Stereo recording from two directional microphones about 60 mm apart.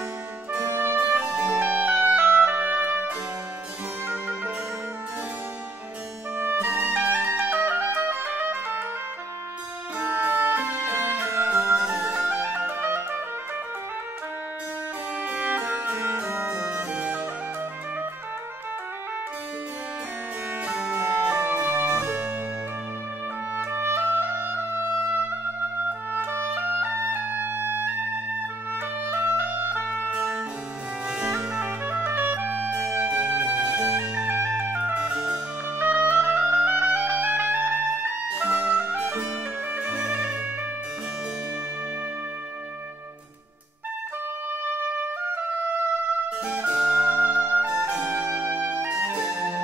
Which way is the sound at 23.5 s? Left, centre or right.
Right.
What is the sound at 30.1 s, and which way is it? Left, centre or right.
Music, centre.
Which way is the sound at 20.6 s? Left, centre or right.
Centre.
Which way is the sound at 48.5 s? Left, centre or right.
Right.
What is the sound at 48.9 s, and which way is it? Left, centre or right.
Music, centre.